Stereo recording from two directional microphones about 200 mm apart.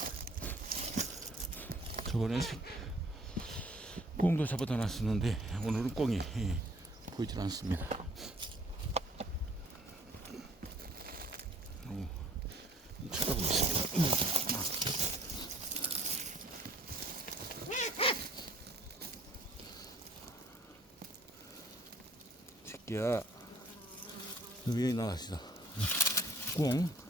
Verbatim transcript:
저번에 꽁도 잡아다 놨었는데 오늘은 꽁이 예, 보이질 않습니다. 오, 쳐다보겠습니다. 새끼야, 여기 나가시다. 꽁.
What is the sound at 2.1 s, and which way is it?
Speech, centre (ahead or behind).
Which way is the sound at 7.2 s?
20° right (ahead or behind).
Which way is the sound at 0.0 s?
45° right (ahead or behind).